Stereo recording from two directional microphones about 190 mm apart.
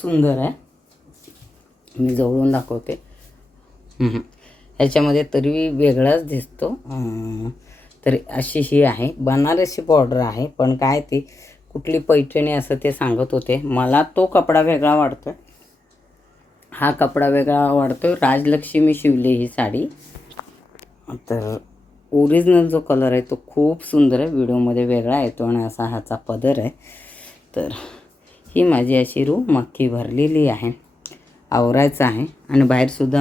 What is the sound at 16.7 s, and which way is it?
Speech, 10° left (ahead or behind).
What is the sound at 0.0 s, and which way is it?
Speech, 10° left (ahead or behind).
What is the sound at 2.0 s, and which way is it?
Speech, 10° left (ahead or behind).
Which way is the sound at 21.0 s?
15° left (ahead or behind).